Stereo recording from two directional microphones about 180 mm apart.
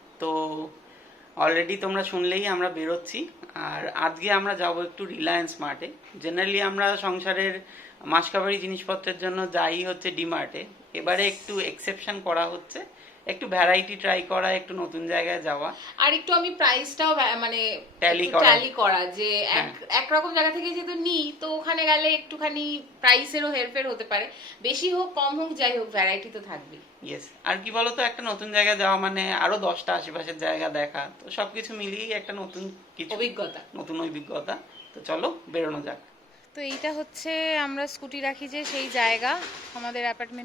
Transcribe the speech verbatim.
তো অলরেডি তোমরা শুনলেই আমরা বেরোচ্ছি। আর আজকে আমরা যাব একটু রিলায়েন্স মার্টে। জেনারেলি আমরা সংসারের মাসকাবারি জিনিসপত্রের জন্য যাই হচ্ছে ডিমার্টে, এবারে একটু এক্সেপশন করা হচ্ছে, একটু ভ্যারাইটি ট্রাই করা, একটু নতুন জায়গায় যাওয়া, আর একটু আমি প্রাইসটাও মানে ট্যালি করা ট্যালি করা যে এক রকম জায়গা থেকে যেহেতু নিই তো ওখানে গেলে একটুখানি প্রাইসেরও হেরফের হতে পারে, বেশি হোক কম হোক যাই হোক ভ্যারাইটি তো থাকবেই। ইয়েস, আর কি বলতো একটা নতুন জায়গায় যাওয়া মানে আরো দশটা আশেপাশের জায়গা দেখা, তো সবকিছু মিলিয়ে একটা নতুন কিছু অভিজ্ঞতা নতুন অভিজ্ঞতা। তো চলো বেরোনো যাক। তো এইটা হচ্ছে আমরা স্কুটি রাখি যে সেই জায়গা আমাদের অ্যাপার্টমেন্ট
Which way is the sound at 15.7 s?
20° right (ahead or behind).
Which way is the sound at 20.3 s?
20° right (ahead or behind).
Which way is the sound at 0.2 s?
10° right (ahead or behind).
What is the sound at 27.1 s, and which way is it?
Speech, 5° right (ahead or behind).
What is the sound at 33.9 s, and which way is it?
Speech, 5° right (ahead or behind).